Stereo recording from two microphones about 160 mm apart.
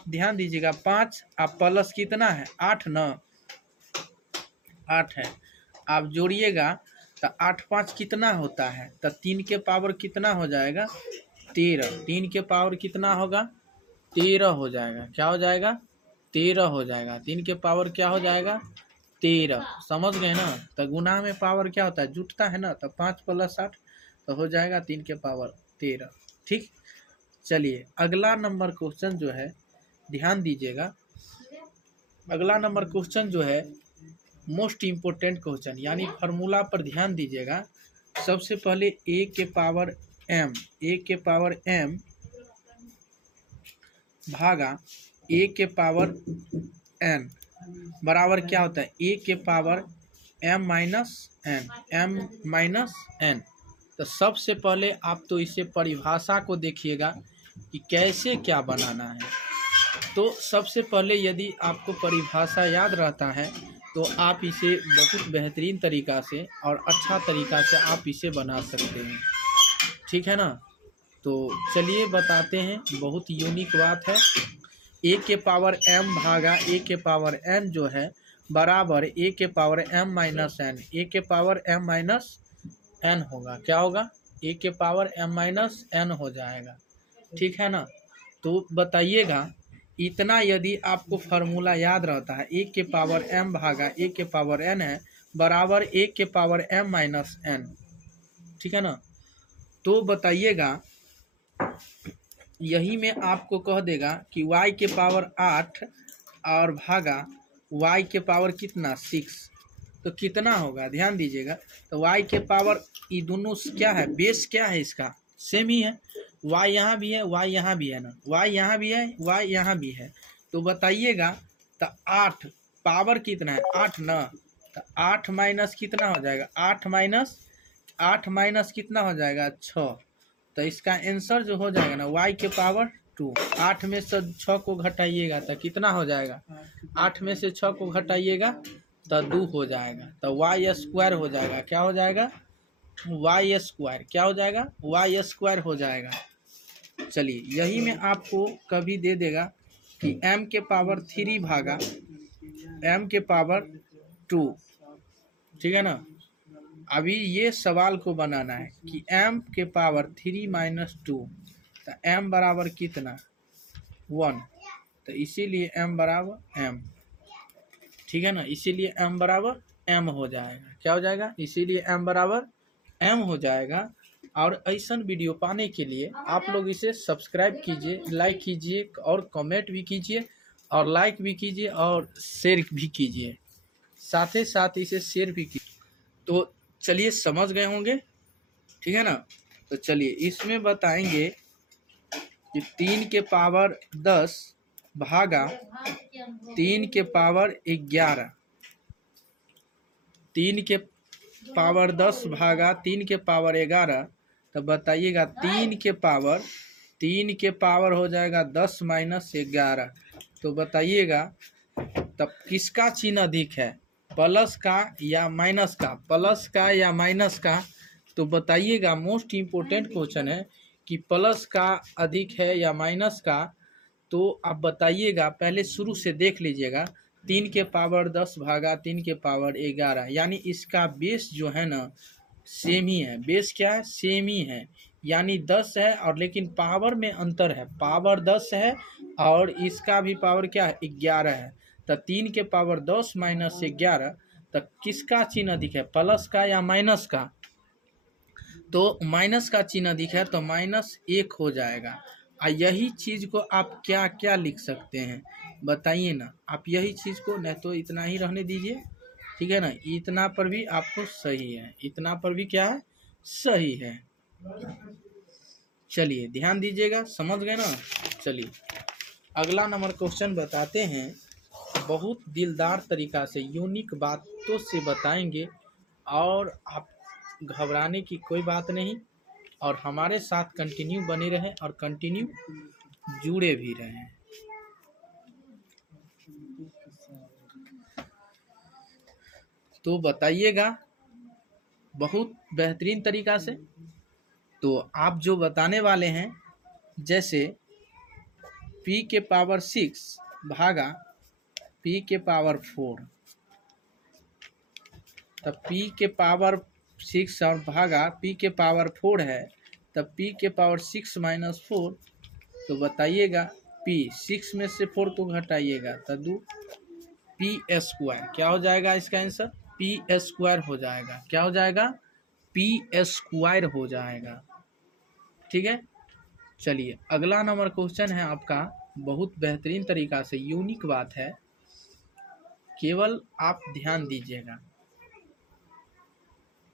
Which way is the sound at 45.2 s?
70° right (ahead or behind).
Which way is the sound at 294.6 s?
80° right.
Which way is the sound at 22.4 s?
65° right (ahead or behind).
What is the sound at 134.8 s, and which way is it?
Speech, 50° right (ahead or behind).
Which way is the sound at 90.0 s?
60° right (ahead or behind).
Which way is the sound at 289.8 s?
75° right (ahead or behind).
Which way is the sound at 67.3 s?
45° right (ahead or behind).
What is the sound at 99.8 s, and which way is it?
Speech, 60° right (ahead or behind).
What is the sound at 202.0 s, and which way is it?
Speech, 65° right (ahead or behind).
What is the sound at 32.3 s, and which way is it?
Speech, 55° right (ahead or behind).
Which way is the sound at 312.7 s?
85° right.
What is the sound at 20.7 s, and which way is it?
Speech, 55° right (ahead or behind).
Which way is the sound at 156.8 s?
60° right (ahead or behind).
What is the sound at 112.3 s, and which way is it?
Speech, 60° right (ahead or behind).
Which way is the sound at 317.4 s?
65° right (ahead or behind).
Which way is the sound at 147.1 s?
65° right (ahead or behind).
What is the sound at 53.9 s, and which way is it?
Speech, 40° right (ahead or behind).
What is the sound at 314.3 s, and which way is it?
Speech, 80° right.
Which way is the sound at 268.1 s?
50° right (ahead or behind).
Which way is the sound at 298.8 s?
90° right.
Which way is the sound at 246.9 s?
45° right (ahead or behind).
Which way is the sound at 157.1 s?
60° right (ahead or behind).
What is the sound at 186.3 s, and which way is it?
Speech, 55° right (ahead or behind).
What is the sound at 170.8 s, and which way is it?
Speech, 25° right (ahead or behind).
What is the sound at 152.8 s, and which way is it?
Speech, 65° right (ahead or behind).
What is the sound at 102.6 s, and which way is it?
Speech, 70° right (ahead or behind).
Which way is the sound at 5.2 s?
60° right (ahead or behind).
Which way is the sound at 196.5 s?
70° right (ahead or behind).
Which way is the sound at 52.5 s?
60° right (ahead or behind).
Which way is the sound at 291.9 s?
65° right (ahead or behind).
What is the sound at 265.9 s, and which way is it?
Speech, 60° right (ahead or behind).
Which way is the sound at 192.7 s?
70° right (ahead or behind).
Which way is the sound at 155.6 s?
50° right (ahead or behind).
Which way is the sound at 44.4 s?
75° right (ahead or behind).